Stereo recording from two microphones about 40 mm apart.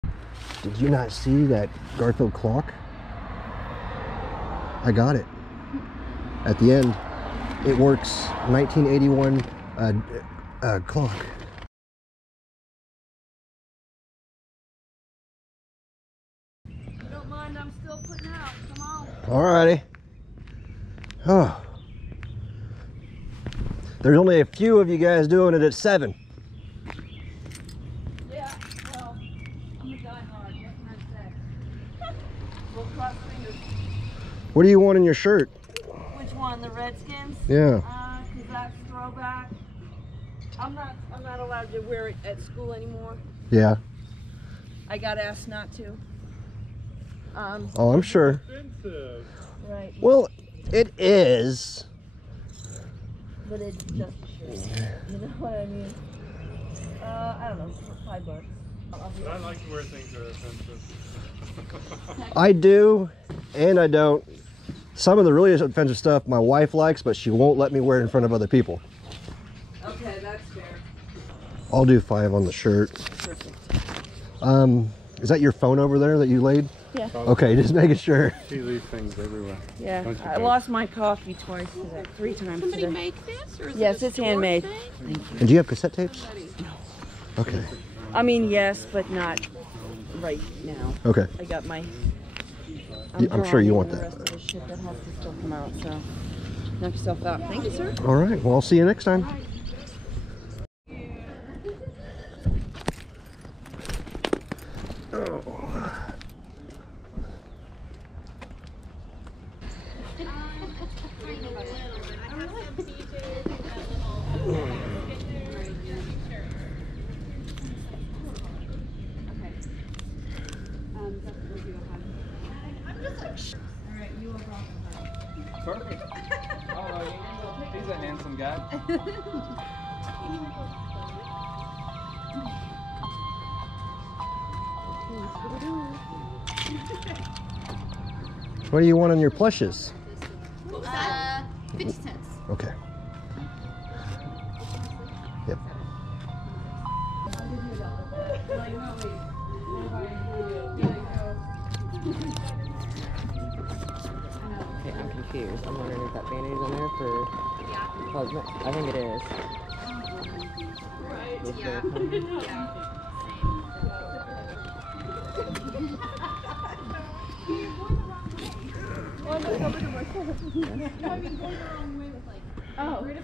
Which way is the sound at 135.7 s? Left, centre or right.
Right.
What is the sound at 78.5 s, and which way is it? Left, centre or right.
Speech, right.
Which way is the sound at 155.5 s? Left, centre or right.
Right.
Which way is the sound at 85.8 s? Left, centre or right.
Centre.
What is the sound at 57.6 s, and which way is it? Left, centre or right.
Speech, right.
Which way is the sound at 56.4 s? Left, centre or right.
Right.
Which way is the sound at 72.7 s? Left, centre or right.
Centre.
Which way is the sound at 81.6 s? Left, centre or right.
Right.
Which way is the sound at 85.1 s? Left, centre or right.
Right.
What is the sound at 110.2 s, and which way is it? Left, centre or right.
Vehicle, right.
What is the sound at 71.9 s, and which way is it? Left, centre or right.
Speech, centre.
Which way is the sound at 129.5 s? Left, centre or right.
Right.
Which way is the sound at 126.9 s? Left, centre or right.
Right.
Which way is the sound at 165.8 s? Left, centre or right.
Centre.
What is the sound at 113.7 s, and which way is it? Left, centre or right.
Speech, centre.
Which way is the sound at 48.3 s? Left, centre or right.
Right.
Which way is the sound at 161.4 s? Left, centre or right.
Centre.